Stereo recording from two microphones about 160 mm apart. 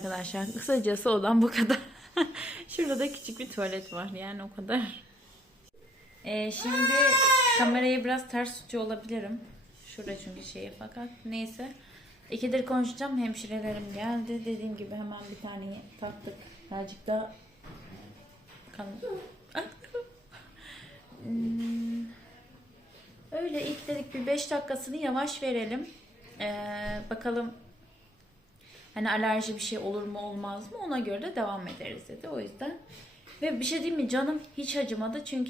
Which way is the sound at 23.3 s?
10° left (ahead or behind).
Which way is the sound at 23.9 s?
5° left (ahead or behind).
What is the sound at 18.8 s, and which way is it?
A woman's voice, 5° right (ahead or behind).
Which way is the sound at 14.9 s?
30° right (ahead or behind).